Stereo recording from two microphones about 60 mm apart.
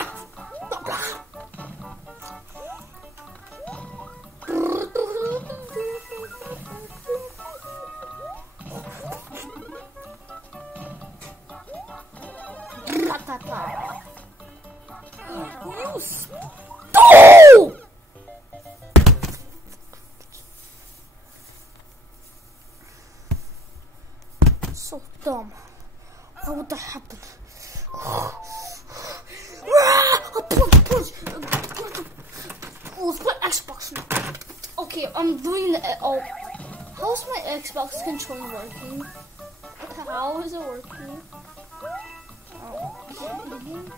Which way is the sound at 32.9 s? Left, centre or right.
Right.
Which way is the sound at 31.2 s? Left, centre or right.
Right.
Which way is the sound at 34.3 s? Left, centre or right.
Right.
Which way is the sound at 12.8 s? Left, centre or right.
Right.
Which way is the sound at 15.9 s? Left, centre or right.
Right.